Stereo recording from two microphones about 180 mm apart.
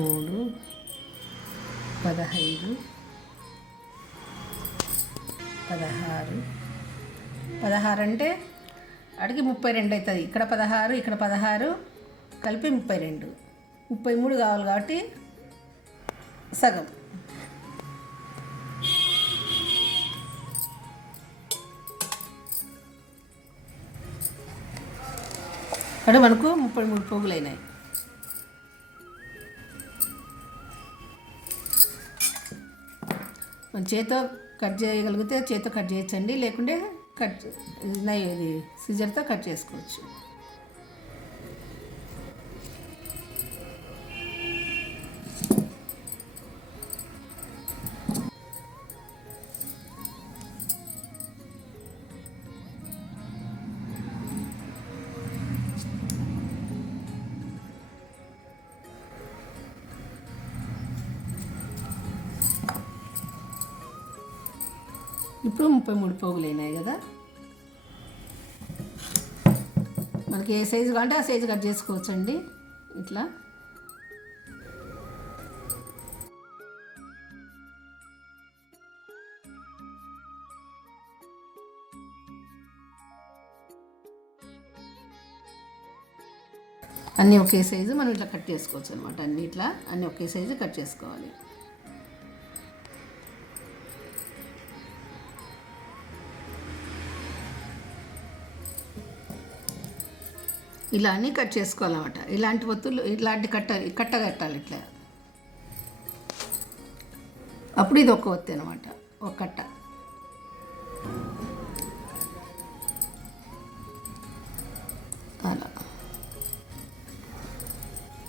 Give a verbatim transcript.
మూడు పదహైదు పదహారు పదహారు అంటే అడిగి ముప్పై రెండు అవుతుంది. ఇక్కడ పదహారు ఇక్కడ పదహారు కలిపి ముప్పై రెండు ముప్పై మూడు కావాలి కాబట్టి సగం అక్కడ మనకు ముప్పై మూడు పోగులు అయినాయి. మన చేతితో కట్ చేయగలిగితే చేతితో కట్ చేయొచ్చండి, లేకుంటే కట్ ఇది సిజర్తో కట్ చేసుకోవచ్చు. ఇప్పుడు ముప్పై మూడు పోగులు అయినాయి కదా. మనకి ఏ సైజు కావాలంటే ఆ సైజు కట్ చేసుకోవచ్చండి. ఇట్లా అన్నీ ఒకే సైజు మనం ఇట్లా కట్ చేసుకోవచ్చు అనమాట. అన్నీ ఇట్లా అన్నీ ఒకే సైజు కట్ చేసుకోవాలి. ఇలా అన్నీ కట్ చేసుకోవాలన్నమాట. ఇలాంటి ఒత్తులు ఇలాంటి కట్ట కట్ట కట్టాలి ఇట్లా, అప్పుడు ఇది ఒక ఒత్తి అనమాట, ఒక కట్ట. అలా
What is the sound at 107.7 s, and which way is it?
A woman's voice, 25° left (ahead or behind).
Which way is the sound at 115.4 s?
25° left (ahead or behind).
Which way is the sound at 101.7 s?
20° left (ahead or behind).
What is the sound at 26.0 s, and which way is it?
Speech, 35° left (ahead or behind).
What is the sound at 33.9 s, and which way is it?
A woman's voice, 30° left (ahead or behind).